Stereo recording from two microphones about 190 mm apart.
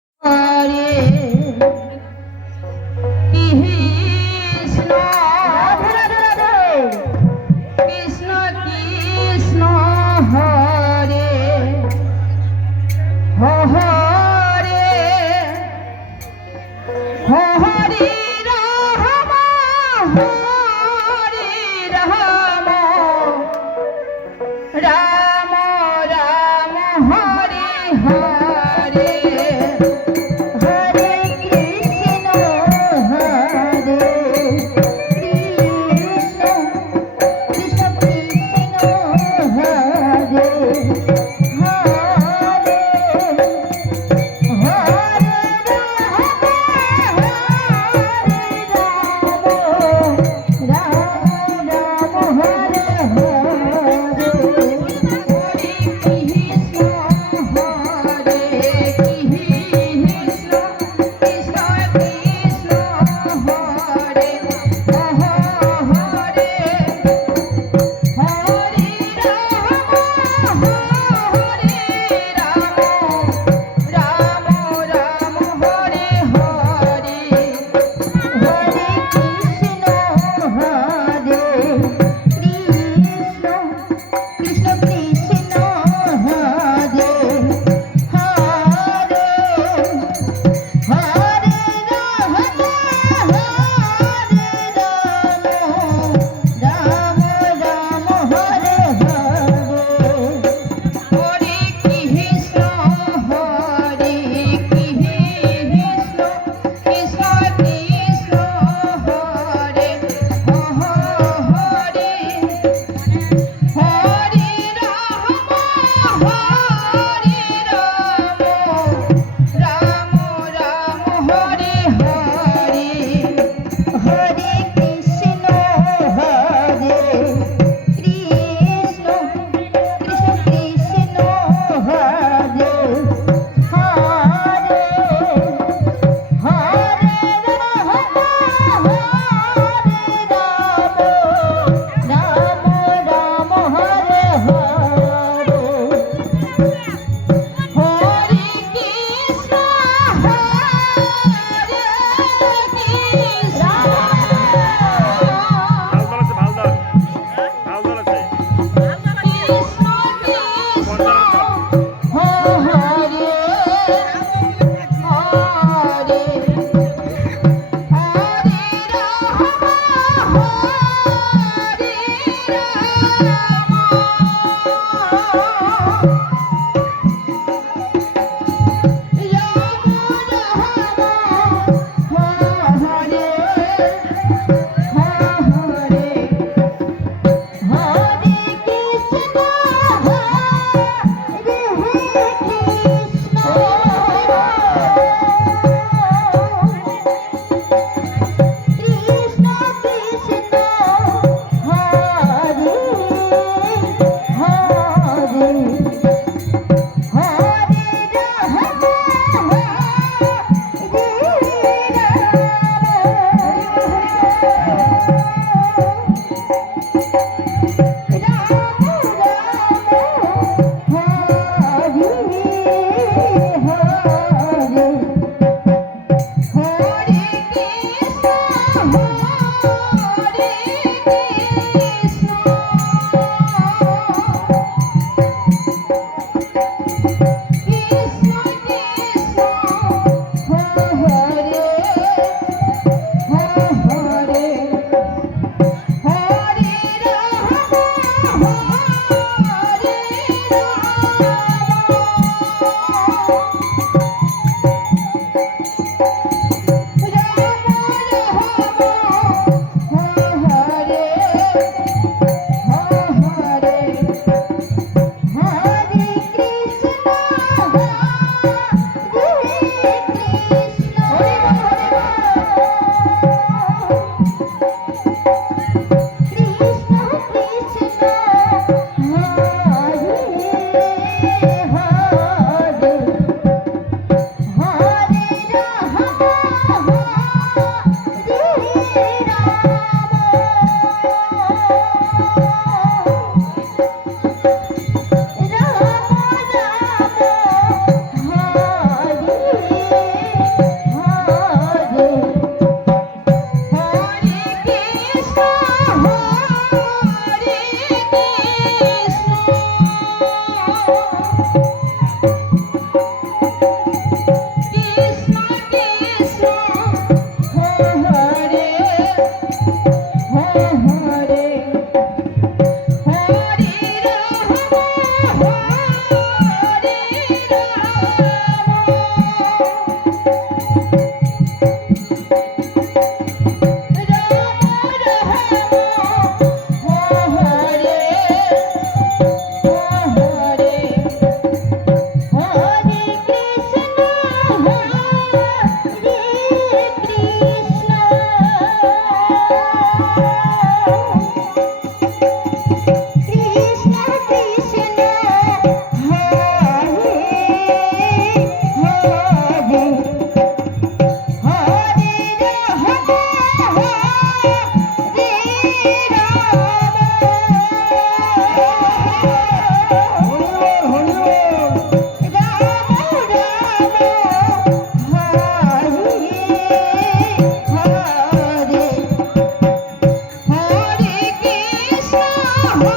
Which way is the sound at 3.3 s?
20° left (ahead or behind).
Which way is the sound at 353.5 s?
50° left (ahead or behind).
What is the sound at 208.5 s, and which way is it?
Music, 15° left (ahead or behind).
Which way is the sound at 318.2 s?
30° left (ahead or behind).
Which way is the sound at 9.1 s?
15° left (ahead or behind).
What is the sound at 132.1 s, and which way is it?
Music, 10° left (ahead or behind).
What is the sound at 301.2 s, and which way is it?
Music, 20° left (ahead or behind).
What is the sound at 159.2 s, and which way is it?
Music, 25° left (ahead or behind).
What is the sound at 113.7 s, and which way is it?
Music, 40° left (ahead or behind).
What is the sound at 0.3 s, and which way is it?
Music, 20° left (ahead or behind).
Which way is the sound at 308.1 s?
25° left (ahead or behind).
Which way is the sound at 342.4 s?
30° left (ahead or behind).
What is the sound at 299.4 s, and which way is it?
Music, 20° left (ahead or behind).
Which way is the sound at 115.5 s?
25° left (ahead or behind).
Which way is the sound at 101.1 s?
30° left (ahead or behind).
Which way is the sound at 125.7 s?
35° left (ahead or behind).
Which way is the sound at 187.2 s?
25° left (ahead or behind).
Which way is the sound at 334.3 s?
30° left (ahead or behind).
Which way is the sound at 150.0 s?
20° left (ahead or behind).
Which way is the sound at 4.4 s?
20° left (ahead or behind).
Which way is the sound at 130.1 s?
30° left (ahead or behind).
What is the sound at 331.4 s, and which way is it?
Music, 20° left (ahead or behind).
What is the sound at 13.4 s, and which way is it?
Music, 15° left (ahead or behind).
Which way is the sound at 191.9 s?
15° left (ahead or behind).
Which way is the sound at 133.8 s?
25° left (ahead or behind).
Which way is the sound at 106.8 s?
25° left (ahead or behind).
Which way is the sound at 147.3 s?
30° left (ahead or behind).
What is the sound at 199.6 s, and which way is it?
Music, 20° left (ahead or behind).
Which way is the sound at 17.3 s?
15° left (ahead or behind).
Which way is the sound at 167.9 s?
20° left (ahead or behind).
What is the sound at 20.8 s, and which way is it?
Music, 15° left (ahead or behind).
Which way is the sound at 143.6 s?
30° left (ahead or behind).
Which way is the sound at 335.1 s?
30° left (ahead or behind).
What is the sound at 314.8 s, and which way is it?
Music, 25° left (ahead or behind).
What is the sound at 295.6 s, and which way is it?
Music, 20° left (ahead or behind).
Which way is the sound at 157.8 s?
25° left (ahead or behind).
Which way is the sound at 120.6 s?
25° left (ahead or behind).